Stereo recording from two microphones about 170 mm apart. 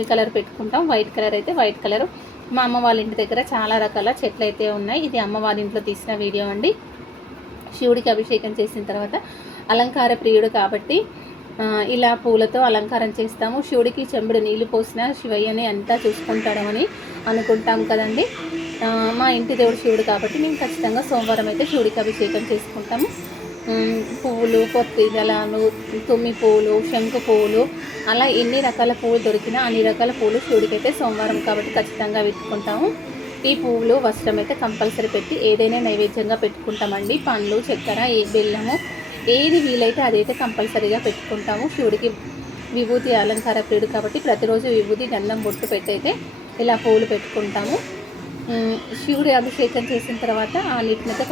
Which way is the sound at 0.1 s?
20° left (ahead or behind).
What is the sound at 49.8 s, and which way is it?
Speech, centre (ahead or behind).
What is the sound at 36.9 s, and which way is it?
A woman's voice, 20° left (ahead or behind).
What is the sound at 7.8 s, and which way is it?
A woman's voice, 20° left (ahead or behind).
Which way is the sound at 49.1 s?
20° left (ahead or behind).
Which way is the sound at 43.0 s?
20° left (ahead or behind).